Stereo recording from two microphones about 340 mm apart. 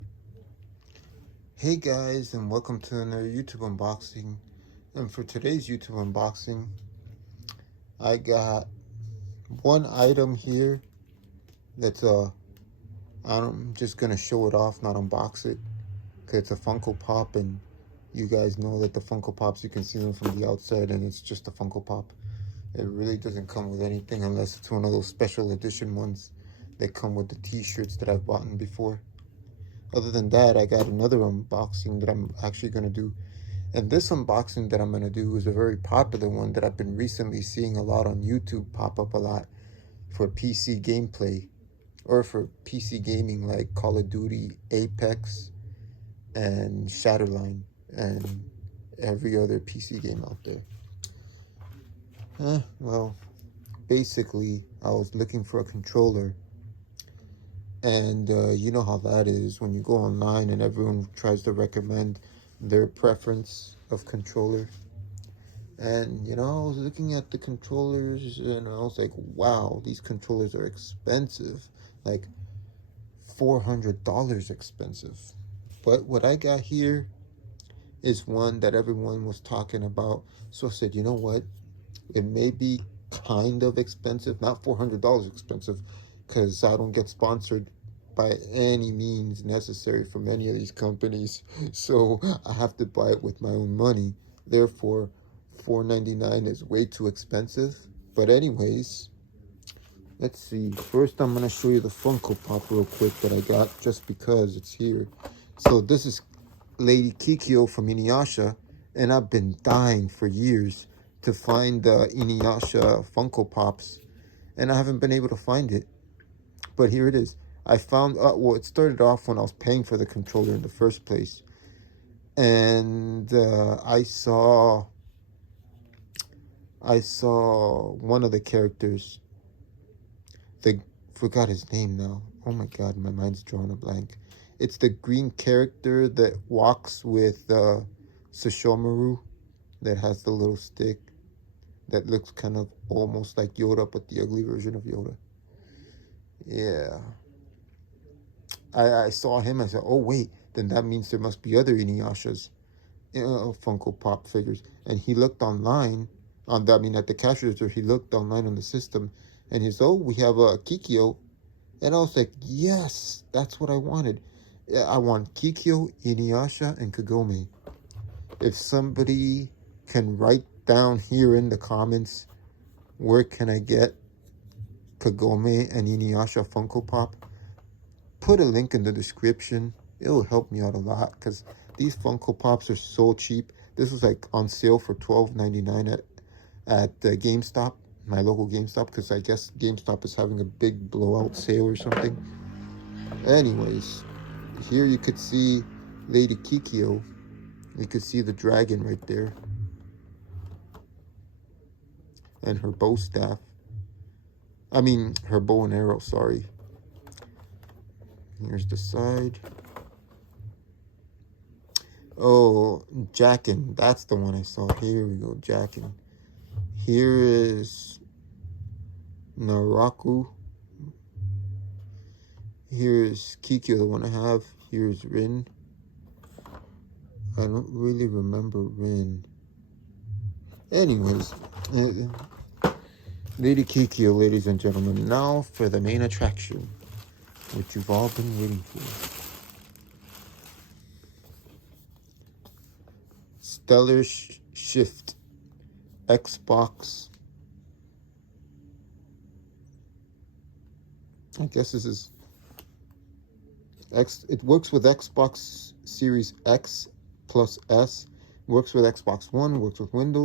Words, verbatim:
Hey guys, and welcome to another YouTube unboxing. And for today's YouTube unboxing, I got one item here that's uh I'm just gonna show it off, not unbox it, because it's a Funko Pop, and you guys know that the Funko Pops, you can see them from the outside and it's just a Funko Pop. It really doesn't come with anything unless it's one of those special edition ones that come with the t-shirts that I've bought before. Other than that, I got another unboxing that I'm actually going to do. And this unboxing that I'm going to do is a very popular one that I've been recently seeing a lot on YouTube pop up a lot for P C gameplay, or for P C gaming, like Call of Duty, Apex, and Shatterline, and every other P C game out there. Eh, well, basically, I was looking for a controller. And uh, you know how that is when you go online and everyone tries to recommend their preference of controller. And, you know, I was looking at the controllers and I was like, wow, these controllers are expensive. Like four hundred dollars expensive. But what I got here is one that everyone was talking about. So I said, you know what? It may be kind of expensive, not four hundred dollars expensive, because I don't get sponsored by any means necessary from any of these companies. So I have to buy it with my own money. Therefore, four ninety-nine is way too expensive. But anyways, let's see. First, I'm going to show you the Funko Pop real quick that I got just because it's here. So this is Lady Kikyo from Inuyasha. And I've been dying for years to find the Inuyasha Funko Pops. And I haven't been able to find it. But here it is. I found, uh, well, it started off when I was paying for the controller in the first place. And uh, I saw, I saw one of the characters. The, forgot his name now. Oh my God, my mind's drawing a blank. It's the green character that walks with uh, Sesshomaru, that has the little stick that looks kind of almost like Yoda, but the ugly version of Yoda. Yeah, I, I saw him. I said, oh, wait, then that means there must be other Inuyashas, uh, Funko Pop figures. And he looked online, on the, I mean, at the cash register, he looked online on the system, and he said, oh, we have a Kikyo. And I was like, yes, that's what I wanted. I want Kikyo, Inuyasha, and Kagome. If somebody can write down here in the comments, where can I get Kagome and Inuyasha Funko Pop, put a link in the description. It'll help me out a lot, because these Funko Pops are so cheap. This was like on sale for twelve ninety-nine at at uh, GameStop, my local GameStop, because I guess GameStop is having a big blowout sale or something. Anyways, here you could see Lady Kikyo. You could see the dragon right there, and her bow staff. I mean, her bow and arrow, sorry. Here's the side. Oh, Jacken. That's the one I saw. Here we go, Jacken. Here is Naraku. Here's Kikyo, the one I have. Here's Rin. I don't really remember Rin. Anyways, uh, Lady Kikyo, ladies and gentlemen. Now for the main attraction, which you've all been waiting for. Stellar Sh Shift Xbox. I guess this is X. It works with Xbox Series X plus S. Works with Xbox One. Works with Windows.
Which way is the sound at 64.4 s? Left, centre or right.
Right.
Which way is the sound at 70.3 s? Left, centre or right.
Right.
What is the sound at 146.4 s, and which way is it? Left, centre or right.
Speech, centre.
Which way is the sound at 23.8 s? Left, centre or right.
Centre.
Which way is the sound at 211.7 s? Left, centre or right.
Centre.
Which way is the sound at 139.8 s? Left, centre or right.
Centre.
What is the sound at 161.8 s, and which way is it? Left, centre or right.
Speech, centre.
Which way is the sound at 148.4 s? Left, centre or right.
Centre.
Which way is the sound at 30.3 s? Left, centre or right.
Centre.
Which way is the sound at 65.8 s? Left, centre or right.
Centre.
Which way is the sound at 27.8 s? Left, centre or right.
Right.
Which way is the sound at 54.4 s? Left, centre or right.
Centre.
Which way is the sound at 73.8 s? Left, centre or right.
Centre.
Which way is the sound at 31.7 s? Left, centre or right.
Centre.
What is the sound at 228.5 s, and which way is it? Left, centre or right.
Speech, right.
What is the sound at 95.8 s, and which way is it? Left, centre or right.
Speech, centre.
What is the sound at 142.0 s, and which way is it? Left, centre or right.
Speech, centre.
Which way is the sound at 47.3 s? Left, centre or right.
Centre.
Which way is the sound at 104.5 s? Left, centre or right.
Centre.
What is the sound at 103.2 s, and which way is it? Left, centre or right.
Speech, right.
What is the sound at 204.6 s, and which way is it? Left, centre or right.
Speech, centre.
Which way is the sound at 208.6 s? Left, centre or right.
Centre.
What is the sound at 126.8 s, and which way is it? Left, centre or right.
Speech, centre.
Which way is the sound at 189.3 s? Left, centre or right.
Centre.